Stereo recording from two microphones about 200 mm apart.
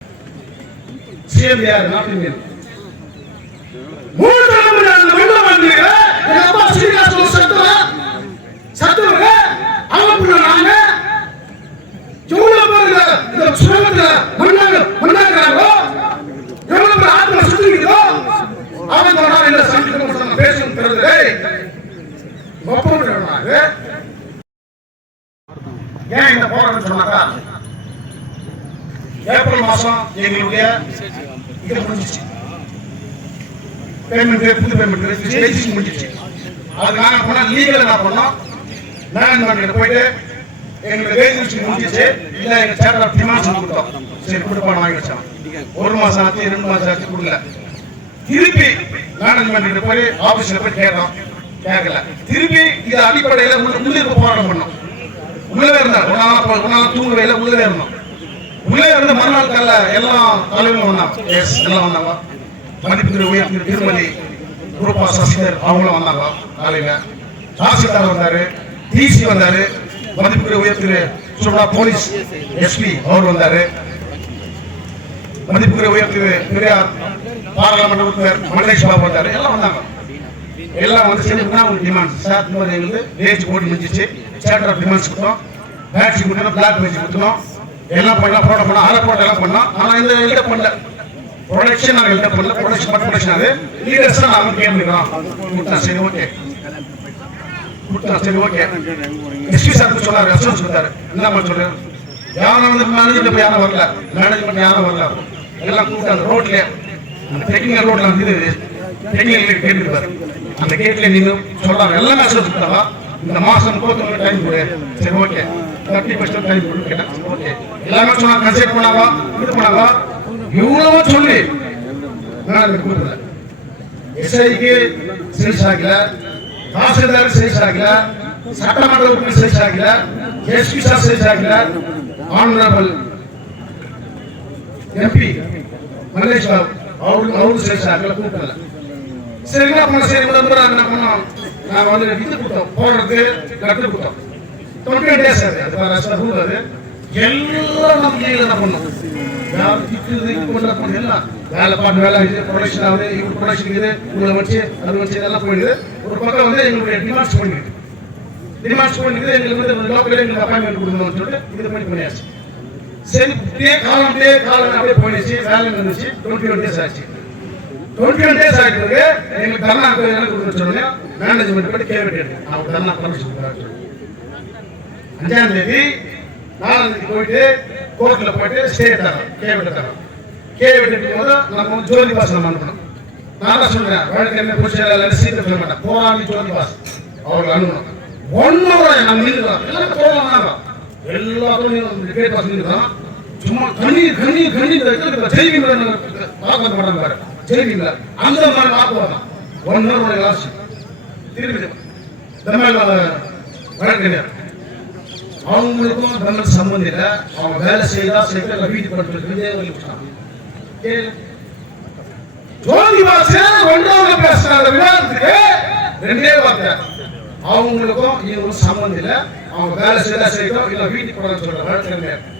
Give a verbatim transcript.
சேர்ந்து யாரு நாட்டு மூணு தலைமுறையான மண்ட வந்தீங்க எங்க அப்பா ஸ்ரீகாசோட சத்துவ சத்துவங்க அவங்க நாங்க எவ்வளவு பேருங்க இந்த சுரங்கத்துல மண்ணாங்க மண்ணாங்கிறாங்களோ எவ்வளவு பேர் ஆத்மா சுத்திக்கிறதோ அவங்க சொன்னாங்க என்ன சந்திக்கணும் பேசணும் பிறகு ஒப்பம் சொன்னாங்க. ஏன் இந்த போராட்டம் சொன்னாக்கா ஏப்ரல் மாசம் எங்களுடைய இது முடிஞ்சிச்சு பேமெண்ட் புது பேமெண்ட் ரெஜிஸ்ட்ரேஷன் முடிஞ்சிச்சு. அதுக்கு நாங்கள் போனால் லீகல் என்ன பண்ணோம் மேனேஜ்மெண்ட்ல போயிட்டு எங்களுக்கு ரெஜிஸ்ட்ரேஷன் முடிஞ்சிச்சு இல்லை எங்கள் சேட்டர் ஆஃப் டிமாண்ட்ஸ் கொடுத்தோம். சரி கொடுப்பான்னு வாங்கி வச்சோம். ஒரு மாதம் ஆச்சு ரெண்டு மாதம் ஆச்சு கொடுக்கல. திருப்பி மேனேஜ்மெண்ட் போய் ஆஃபீஸில் போய் கேட்டோம் கேட்கல. திருப்பி இது அடிப்படையில் முன்னிருப்பு போராட்டம் பண்ணோம். உள்ளவே இருந்தார் ஒன்னால ஒன்னால தூங்குறையில் உள்ளவே இருந்தோம். உள்ளே இருந்து மறுநாள் கால எல்லாம் தலைவரும் வந்தாங்க. எஸ் எல்லாம் வந்தாங்க. மதிப்பு உயர் திருமதி குரூப் சசிகர் அவங்களும் வந்தாங்க. காலையில தாசில்தார் வந்தாரு, டிசி வந்தாரு, மதிப்பு உயர் திரு சுடா போலீஸ் எஸ்பி அவர் வந்தாரு, மதிப்பு உயர் திரு பெரியார் பாராளுமன்ற உறுப்பினர் மல்லேஷ் பாபு வந்தாரு. எல்லாம் வந்தாங்க. எல்லாம் வந்து சேர்ந்துதான் ஒரு டிமாண்ட் சார் இந்த மாதிரி எங்களுக்கு ரேட் போட்டு முடிஞ்சிச்சு. சேட்டர் ஆஃப் டிமாண்ட்ஸ் கொடுத்தோம், பேட்ரி கொடுத்தோம், பிளாக் பேஜ் கொடுத்தோம், எல்லாம் பண்ணலாம் ப்ராடக்ட் பண்ணோம், ஆறு ப்ராடக்ட் எல்லாம் பண்ணோம். ஆனால் இந்த எல்லாம் பண்ணல ப்ரொடக்ஷன் நாங்கள் எல்லாம் பண்ணல. ப்ரொடக்ஷன் மட்டும் ப்ரொடக்ஷன் ஆகுது. லீடர்ஸ் தான் நாங்கள் கேட்கிறோம். சரி ஓகே சரி ஓகே எஸ்பி சார் சொன்னாரு, அசூரன்ஸ் கொடுத்தாரு. என்ன மாதிரி சொல்றாரு, யாரும் வந்து மேனேஜ்மெண்ட் யாரும் வரல, மேனேஜ்மெண்ட் யாரும் வரல, எல்லாம் கூப்பிட்டாங்க. ரோட்ல அந்த டெக்னிக்கல் ரோட்ல வந்து டெக்னிக்கல் கேட்டு இருப்பாரு. அந்த கேட்ல நீங்க சொல்றாங்க எல்லாமே அசூரன்ஸ் கொடுத்தாங்க. இந்த மாசம் முப்பத்தி டைம் கொடு. சரி ஓகே தேர்ட்டி பர்சன்ட் டைம் கொடு கேட்டேன். ஓகே எல்லாமே சொன்னாங்க, கன்சிடர் பண்ணாங்க, இது பண்ணாங்க. இவ்வளவு சொல்லி நான் கூப்பிடல. எஸ்ஐக்கு சேல்ஸ் ஆகல, தாசில்தார் சேல்ஸ் ஆகல, சட்டமன்ற உறுப்பினர் சேல்ஸ் ஆகல, எஸ்பி சார் சேல்ஸ் ஆகல, ஆனரபிள் எம்பி மல்லேஷ் பாபு அவரு அவரு சேல்ஸ் ஆகல, கூப்பிடல. சரி என்ன பண்ண சரி என்ன பண்ணோம், நாங்க வந்து இது கொடுத்தோம், போடுறது கட்டு கொடுத்தோம். டுவெண்ட்டி டேஸ் அது அது எல்லாம் நம்ம என்ன பண்ணோம், யாரும் திட்டுறது இது பண்ண எல்லாம் வேலை பாட்டு வேலை இது ப்ரொடக்ஷன் ஆகுது, இவங்க ப்ரொடக்ஷன் இது உங்களை வச்சு அது வச்சு இதெல்லாம் போயிடுது. ஒரு பக்கம் வந்து எங்களுடைய டிமாண்ட்ஸ் பண்ணிடுது. டிமாண்ட்ஸ் பண்ணிட்டு எங்களுக்கு வந்து லோக்கல் எங்களுக்கு அப்பாயின்மெண்ட் கொடுக்கணும்னு சொல்லிட்டு இது பண்ணி பண்ணியாச்சு. சரி டே காலம் டே காலம் அப்படியே போயிடுச்சு. வேலை இருந்துச்சு. டுவெண்ட்டி ஒன் டேஸ் ஆச்சு. டுவெண்ட்டி ஒன் டேஸ் ஆகிட்டு எங்களுக்கு தர்ணா கொடுக்க சொன்னோன்னே மேனேஜ்மெண்ட் போய் கேள்வி கேட்டேன். அவங்க தர்ணா பர்மிஷன் கொடுக்குறாங்க. அஞ்சாம் தேதி நாலாம் தேதி போயிட்டு கோர்ட்டில் போயிட்டு ஸ்டே தரோம், கேள்வி தரோம். கேள்வி எடுக்கும் போது நம்ம வந்து ஜோதி பாஸ் நம்ம அனுப்பணும். நான் தான் சொல்றேன் வழக்கு என்ன பொசிஷன் சீக்கிரம் சொல்ல மாட்டேன். போராடி ஜோதி பாஸ் அவர்கள் அனுப்பணும். ஒன்னோட நம்ம நின்றுக்கலாம். எல்லாரும் போகலாம், எல்லாரும் கேட் பாஸ் நின்றுக்கலாம். சும்மா கண்ணீர் கண்ணீர் கண்ணீர் ஜெய்வீங்க வாக்குவாதம் பண்றாங்க பாரு, ஜெய்வீங்கள அந்த மாதிரி வாக்குவாதம் ஒன்னோட லாஸ்ட் திருப்பி தமிழ் வழக்கு அவங்களுக்கும் தமிழ் சம்பந்தம் இல்லை. அவங்க வேலை செய்தா செய்யல வீட்டு படுத்து ஜோதி பாஸ் ஒன்றவங்க பேசுறாங்க விவாதத்துக்கு ரெண்டே வார்த்தை, அவங்களுக்கும் இவங்களும் சம்பந்தம் இல்லை. அவங்க வேலை செய்தா செய்யணும் இல்லை வீட்டுக்கு போட சொல்ற வழக்கு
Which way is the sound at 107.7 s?
55° left (ahead or behind).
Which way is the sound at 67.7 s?
55° left (ahead or behind).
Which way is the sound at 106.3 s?
55° left (ahead or behind).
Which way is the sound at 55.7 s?
50° left (ahead or behind).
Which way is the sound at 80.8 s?
50° left (ahead or behind).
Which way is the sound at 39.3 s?
50° left (ahead or behind).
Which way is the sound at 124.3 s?
50° left (ahead or behind).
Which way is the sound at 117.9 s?
55° left (ahead or behind).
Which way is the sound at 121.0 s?
55° left (ahead or behind).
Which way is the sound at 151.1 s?
55° left (ahead or behind).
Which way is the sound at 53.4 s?
50° left (ahead or behind).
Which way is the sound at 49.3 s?
50° left (ahead or behind).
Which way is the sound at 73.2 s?
50° left (ahead or behind).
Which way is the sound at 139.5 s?
55° left (ahead or behind).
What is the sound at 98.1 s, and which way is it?
A man's voice, 50° left (ahead or behind).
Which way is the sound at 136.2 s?
55° left (ahead or behind).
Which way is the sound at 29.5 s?
50° left (ahead or behind).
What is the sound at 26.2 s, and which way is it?
A man's voice, 85° left.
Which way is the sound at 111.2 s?
55° left (ahead or behind).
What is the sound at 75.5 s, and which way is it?
A man's voice, 50° left (ahead or behind).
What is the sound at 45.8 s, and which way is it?
A man's voice, 50° left (ahead or behind).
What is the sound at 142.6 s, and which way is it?
A man's voice, 55° left (ahead or behind).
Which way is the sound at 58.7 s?
50° left (ahead or behind).